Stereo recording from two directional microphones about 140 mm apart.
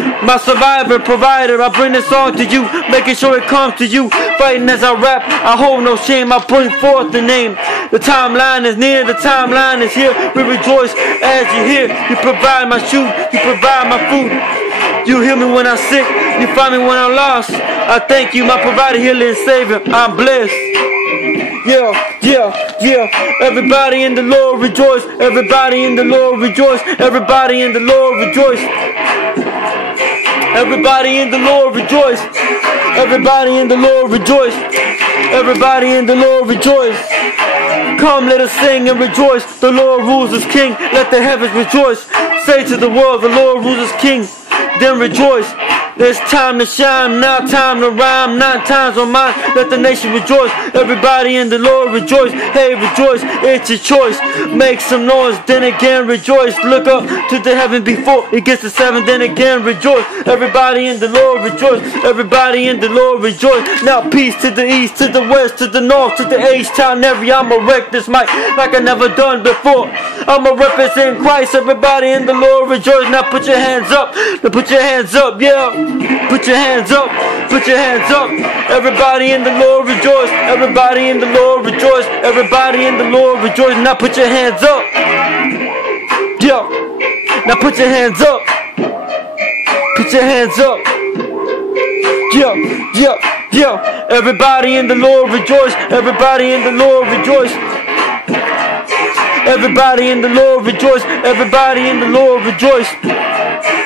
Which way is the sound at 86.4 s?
5° right (ahead or behind).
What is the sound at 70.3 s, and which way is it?
Speech, 5° left (ahead or behind).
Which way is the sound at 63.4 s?
20° left (ahead or behind).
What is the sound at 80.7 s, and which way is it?
Speech, 5° left (ahead or behind).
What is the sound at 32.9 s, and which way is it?
A man's voice, 30° left (ahead or behind).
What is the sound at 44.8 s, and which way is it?
Speech, centre (ahead or behind).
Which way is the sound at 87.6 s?
15° right (ahead or behind).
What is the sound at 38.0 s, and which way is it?
Speech, 15° left (ahead or behind).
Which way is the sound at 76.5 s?
5° left (ahead or behind).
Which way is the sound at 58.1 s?
Centre (ahead or behind).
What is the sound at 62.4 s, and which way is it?
A man's voice, centre (ahead or behind).